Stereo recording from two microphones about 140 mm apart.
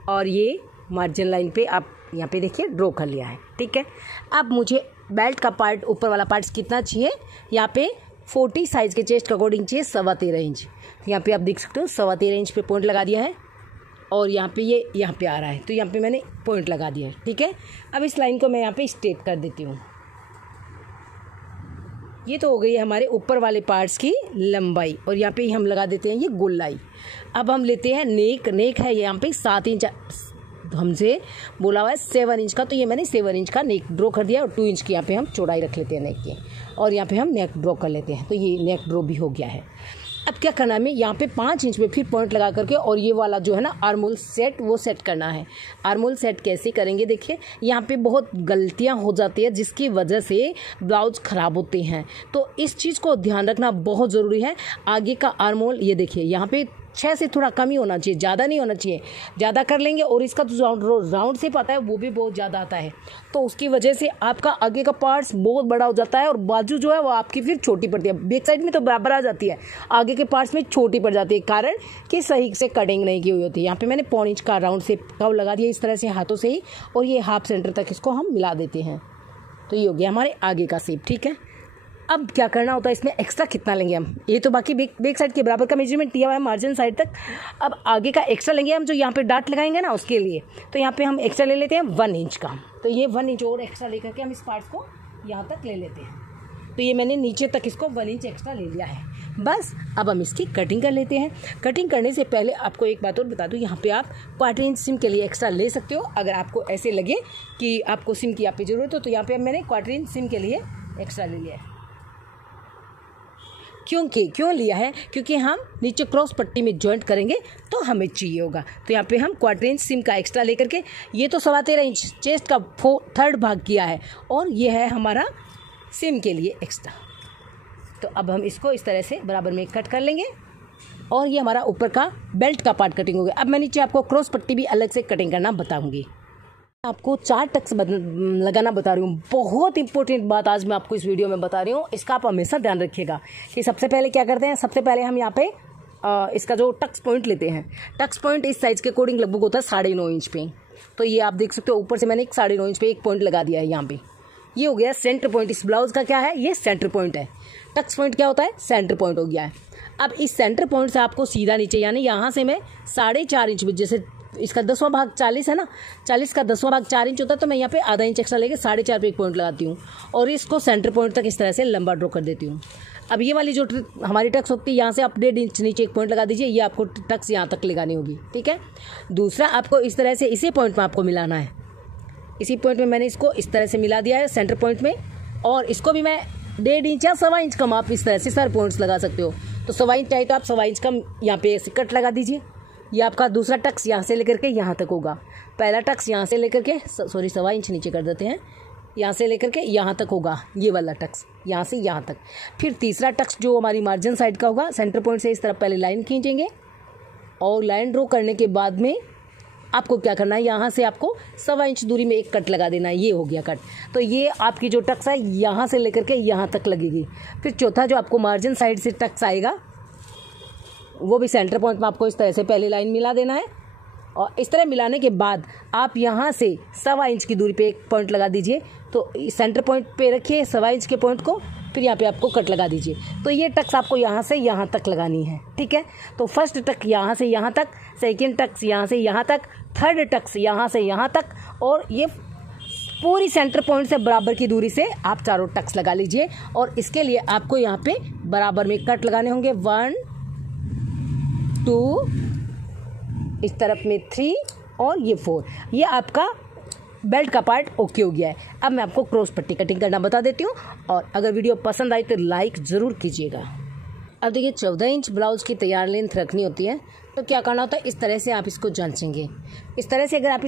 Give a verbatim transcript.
और ये margin line पे आप यहाँ पे देखिए ड्रॉ कर लिया है। ठीक है, अब मुझे बेल्ट का पार्ट, ऊपर वाला पार्ट कितना चाहिए, यहाँ पे चालीस साइज़ के चेस्ट के अकॉर्डिंग चाहिए सवा तेरह इंच। यहाँ पे आप देख सकते हो सवा तेरह इंच पे पॉइंट लगा दिया है और यहाँ पे ये यहाँ पे आ रहा है, तो यहाँ पे मैंने पॉइंट लगा दिया है। ठीक है, अब इस लाइन को मैं यहाँ पे स्ट्रेट कर देती हूँ। ये तो हो गई है हमारे ऊपर वाले पार्ट्स की लंबाई और यहाँ पे ही हम लगा देते हैं ये गोलाई। अब हम लेते हैं नेक। नेक है यहाँ पे सात इंच हमसे बोला हुआ है सेवन इंच का, तो ये मैंने सेवन इंच का नेक ड्रॉ कर दिया और टू इंच की यहाँ पे हम चौड़ाई रख लेते हैं नेक की और यहाँ पे हम नेक ड्रॉ कर लेते हैं। तो ये नेक ड्रॉ भी हो गया है। अब क्या करना है, हमें यहाँ पे पाँच इंच पे फिर पॉइंट लगा करके और ये वाला जो है ना आर्मोल सेट वो सेट करना है। आर्मोल सेट कैसे करेंगे, देखिए यहाँ पे बहुत गलतियाँ हो जाती है जिसकी वजह से ब्लाउज ख़राब होते हैं, तो इस चीज़ को ध्यान रखना बहुत ज़रूरी है। आगे का आर्मोल ये देखिए यहाँ पे छः से थोड़ा कम ही होना चाहिए, ज़्यादा नहीं होना चाहिए। ज़्यादा कर लेंगे और इसका जो राउंड शेप आता है वो भी बहुत ज़्यादा आता है, तो उसकी वजह से आपका आगे का पार्ट्स बहुत बड़ा हो जाता है और बाजू जो है वो आपकी फिर छोटी पड़ती है। बैक साइड में तो बराबर आ जाती है, आगे के पार्ट्स में छोटी पड़ जाती है, कारण कि सही से कटिंग नहीं की हुई होती है। यहाँ पर मैंने पौन इंच का राउंड शेप का लगा दिया इस तरह से हाथों से ही और ये हाफ सेंटर तक इसको हम मिला देते हैं। तो ये हो गया हमारे आगे का शेप। ठीक है, अब क्या करना होता है, इसमें एक्स्ट्रा कितना लेंगे हम, ये तो बाकी बैक बैक साइड के बराबर का मेजरमेंट दिया हुआ है मार्जिन साइड तक। अब आगे का एक्स्ट्रा लेंगे हम, जो यहाँ पे डाट लगाएंगे ना उसके लिए, तो यहाँ पे हम एक्स्ट्रा ले लेते हैं वन इंच का। तो ये वन इंच और एक्स्ट्रा लेकर के हम इस पार्ट्स को यहाँ तक ले लेते हैं। तो ये मैंने नीचे तक इसको वन इंच एक्स्ट्रा ले लिया है। बस अब हम इसकी कटिंग कर लेते हैं। कटिंग करने से पहले आपको एक बात और बता दूं, यहाँ पे आप क्वार्टर इंच सिम के लिए एक्स्ट्रा ले सकते हो। अगर आपको ऐसे लगे कि आपको सिम की यहाँ पे ज़रूरत हो तो यहाँ पे मैंने क्वार्टर इंच सिम के लिए एक्स्ट्रा ले लिया है। क्योंकि क्यों लिया है, क्योंकि हम नीचे क्रॉस पट्टी में जॉइंट करेंगे तो हमें चाहिए होगा। तो यहाँ पे हम क्वार्टर इंच सिम का एक्स्ट्रा लेकर के, ये तो सवा तेरह इंच चेस्ट का थर्ड भाग किया है और ये है हमारा सिम के लिए एक्स्ट्रा। तो अब हम इसको इस तरह से बराबर में कट कर लेंगे और ये हमारा ऊपर का बेल्ट का पार्ट कटिंग हो गया। अब मैं नीचे आपको क्रॉस पट्टी भी अलग से कटिंग करना बताऊँगी। आपको चार टक्स लगाना बता रही हूँ। बहुत इंपॉर्टेंट बात आज मैं आपको इस वीडियो में बता रही हूँ, इसका आप हमेशा ध्यान रखिएगा कि सबसे पहले क्या करते हैं, सबसे पहले हम यहाँ पे आ, इसका जो टक्स पॉइंट लेते हैं। टक्स पॉइंट इस साइज़ के अकॉर्डिंग लगभग होता है साढ़े नौ इंच पे। तो ये आप देख सकते हो ऊपर से मैंने एक साढ़े नौ इंच पे एक पॉइंट लगा दिया है यहाँ पे। ये हो गया सेंटर पॉइंट। इस ब्लाउज का क्या है, ये सेंटर पॉइंट है। टक्स पॉइंट क्या होता है, सेंटर पॉइंट हो गया है। अब इस सेंटर पॉइंट से आपको सीधा नीचे, यानी यहाँ से मैं साढ़े चार इंच में, जैसे इसका दसवां भाग चालीस है ना, चालीस का दसवां भाग चार इंच होता है, तो मैं यहाँ पे आधा इंच एक्स्ट्रा लेके साढ़े चार पे एक पॉइंट लगाती हूँ और इसको सेंटर पॉइंट तक इस तरह से लंबा ड्रॉ कर देती हूँ। अब ये वाली जो हमारी टक्स होती है, यहाँ से आप डेढ़ इंच नीचे एक पॉइंट लगा दीजिए, ये आपको टक्स यहाँ तक लगानी होगी। ठीक है, दूसरा आपको इस तरह से इसी पॉइंट में आपको मिलाना है। इसी पॉइंट में मैंने इसको इस तरह से मिला दिया है सेंटर पॉइंट में, और इसको भी मैं डेढ़ इंच या सवा इंच कम आप इस तरह से सारे पॉइंट्स लगा सकते हो। तो सवा इंच चाहे तो आप सवा इंच कम यहाँ पे ऐसे कट लगा दीजिए। ये आपका दूसरा टक्स यहाँ से लेकर के यहाँ तक होगा। पहला टक्स यहाँ से लेकर के, सॉरी सवा इंच नीचे कर देते हैं, यहाँ से लेकर के यहाँ तक होगा ये वाला टक्स, यहाँ से यहाँ तक। फिर तीसरा टक्स जो हमारी मार्जिन साइड का होगा, सेंटर पॉइंट से इस तरफ पहले लाइन खींचेंगे और लाइन ड्रॉ करने के बाद में आपको क्या करना है, यहाँ से आपको सवा इंच दूरी में एक कट लगा देना है। ये हो गया कट। तो ये आपकी जो टक्स है यहाँ से लेकर के यहाँ तक लगेगी। फिर चौथा जो आपको मार्जिन साइड से टक्स आएगा, वो भी सेंटर पॉइंट में आपको इस तरह से पहले लाइन मिला देना है और इस तरह मिलाने के बाद आप यहाँ से सवा इंच की दूरी पे एक पॉइंट लगा दीजिए। तो सेंटर पॉइंट पे रखिए सवा इंच के पॉइंट को, फिर यहाँ पे आपको कट लगा दीजिए। तो ये टक्स आपको यहाँ से यहाँ तक लगानी है। ठीक है, तो फर्स्ट टक यहाँ से यहाँ तक, सेकेंड टक्स यहाँ से यहाँ तक, थर्ड टक्स यहाँ से यहाँ तक, और ये पूरी सेंटर पॉइंट से बराबर की दूरी से आप चारों टक्स लगा लीजिए। और इसके लिए आपको यहाँ पे बराबर में कट लगाने होंगे, वन टू, इस तरफ में थ्री और ये फोर। ये आपका बेल्ट का पार्ट ओके हो गया है। अब मैं आपको क्रॉस पट्टी कटिंग करना बता देती हूँ, और अगर वीडियो पसंद आई तो लाइक ज़रूर कीजिएगा। अब देखिए चौदह इंच ब्लाउज की तैयार लेंथ रखनी होती है, तो क्या करना होता है, इस तरह से आप इसको जांचेंगे। इस तरह से अगर आप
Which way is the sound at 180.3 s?
40° right (ahead or behind).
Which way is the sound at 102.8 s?
60° right (ahead or behind).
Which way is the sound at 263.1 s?
40° right (ahead or behind).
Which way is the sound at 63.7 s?
40° right (ahead or behind).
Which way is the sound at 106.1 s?
50° right (ahead or behind).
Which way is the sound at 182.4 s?
60° right (ahead or behind).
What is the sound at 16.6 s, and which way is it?
Speech, 35° right (ahead or behind).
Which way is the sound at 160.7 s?
35° right (ahead or behind).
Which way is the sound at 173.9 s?
25° right (ahead or behind).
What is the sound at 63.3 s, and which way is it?
Speech, 25° right (ahead or behind).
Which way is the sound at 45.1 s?
35° right (ahead or behind).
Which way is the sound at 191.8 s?
20° right (ahead or behind).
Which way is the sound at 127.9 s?
75° right (ahead or behind).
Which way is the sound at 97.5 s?
60° right (ahead or behind).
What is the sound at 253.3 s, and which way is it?
A woman's voice, 20° right (ahead or behind).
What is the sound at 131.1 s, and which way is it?
A woman's voice, 35° right (ahead or behind).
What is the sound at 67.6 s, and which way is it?
A woman's voice, 20° right (ahead or behind).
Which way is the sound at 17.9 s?
55° right (ahead or behind).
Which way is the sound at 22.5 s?
75° right (ahead or behind).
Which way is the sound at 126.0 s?
75° right (ahead or behind).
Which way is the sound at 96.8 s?
35° right (ahead or behind).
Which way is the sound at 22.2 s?
90° right.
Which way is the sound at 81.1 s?
55° right (ahead or behind).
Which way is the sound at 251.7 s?
25° right (ahead or behind).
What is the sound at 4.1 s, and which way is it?
Speech, 30° right (ahead or behind).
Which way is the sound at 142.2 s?
20° right (ahead or behind).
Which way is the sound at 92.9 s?
40° right (ahead or behind).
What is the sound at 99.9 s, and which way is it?
A woman's voice, 30° right (ahead or behind).